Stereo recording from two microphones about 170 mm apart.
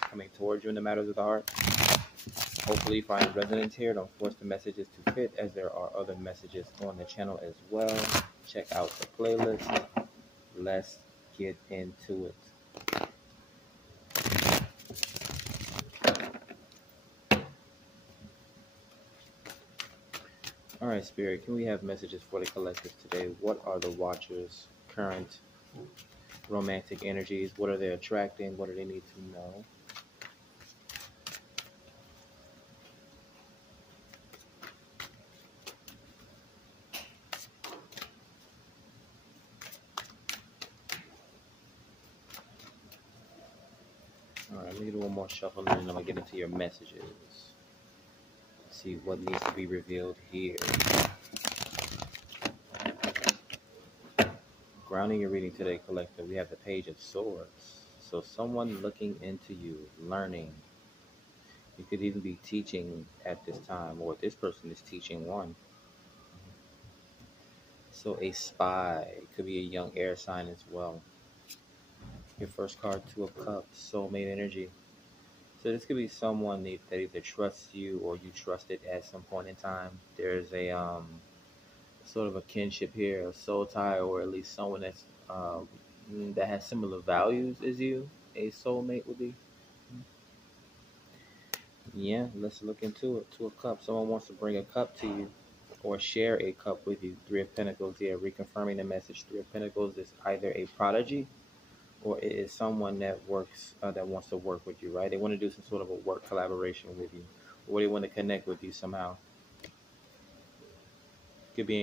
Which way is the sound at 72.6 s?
Centre (ahead or behind).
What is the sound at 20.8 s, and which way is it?
Speech, centre (ahead or behind).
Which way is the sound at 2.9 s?
Centre (ahead or behind).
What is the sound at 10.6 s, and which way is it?
Speech, 5° left (ahead or behind).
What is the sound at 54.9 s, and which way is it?
Speech, 5° left (ahead or behind).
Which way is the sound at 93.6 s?
5° right (ahead or behind).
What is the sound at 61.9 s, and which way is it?
Speech, 5° left (ahead or behind).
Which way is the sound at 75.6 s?
Centre (ahead or behind).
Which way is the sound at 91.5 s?
15° right (ahead or behind).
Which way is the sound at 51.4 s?
5° right (ahead or behind).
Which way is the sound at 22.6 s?
Centre (ahead or behind).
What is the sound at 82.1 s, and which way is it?
Speech, centre (ahead or behind).